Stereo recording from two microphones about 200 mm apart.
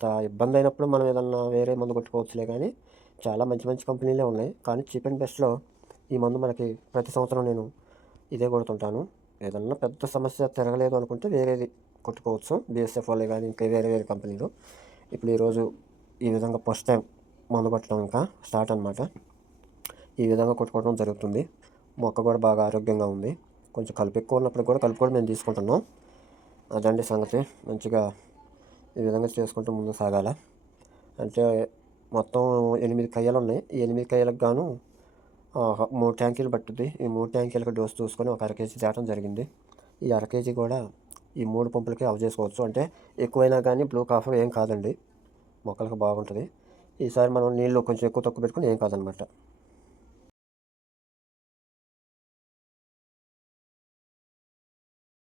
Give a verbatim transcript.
ఇబ్బందయినప్పుడు మనం ఏదన్నా వేరే మందు కొట్టుకోవచ్చులే కానీ చాలా మంచి మంచి కంపెనీలే ఉన్నాయి. కానీ చీప్ అండ్ బెస్ట్‌లో ఈ మందు మనకి ప్రతి సంవత్సరం నేను ఇదే కొడుతుంటాను. ఏదన్నా పెద్ద సమస్య తిరగలేదు అనుకుంటే వేరేది కొట్టుకోవచ్చు. బీఎస్ఎఫ్ వాళ్ళే కానీ ఇంకా వేరే వేరే కంపెనీలు. ఇప్పుడు ఈరోజు ఈ విధంగా ఫస్ట్ టైం మందు కొట్టడం ఇంకా స్టార్ట్ అనమాట. ఈ విధంగా కొట్టుకోవడం జరుగుతుంది. మొక్క కూడా బాగా ఆరోగ్యంగా ఉంది. కొంచెం కలుపు ఎక్కువ ఉన్నప్పుడు కూడా కలుపు కూడా మేము తీసుకుంటున్నాం. అదండి సంగతి. మంచిగా ఈ విధంగా చేసుకుంటూ ముందు సాగాల. అంటే మొత్తం ఎనిమిది కయ్యలు ఉన్నాయి. ఈ ఎనిమిది కయ్యలకు గాను మూడు ట్యాంకీలు పట్టుద్ది. ఈ మూడు ట్యాంకీలకు డోస్ చూసుకొని ఒక అర కేజీ తేవడం జరిగింది. ఈ అర కేజీ కూడా ఈ మూడు పంపులకి అవ చేసుకోవచ్చు. అంటే ఎక్కువైనా కానీ బ్లూ కాఫర్ ఏం కాదండి, మొక్కలకు బాగుంటుంది. ఈసారి మనం నీళ్ళు కొంచెం ఎక్కువ తక్కువ పెట్టుకుని ఏం కాదనమాట.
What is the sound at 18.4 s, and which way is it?
Speech, 20° right (ahead or behind).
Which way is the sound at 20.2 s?
20° right (ahead or behind).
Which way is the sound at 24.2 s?
20° right (ahead or behind).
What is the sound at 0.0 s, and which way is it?
Speech, 10° right (ahead or behind).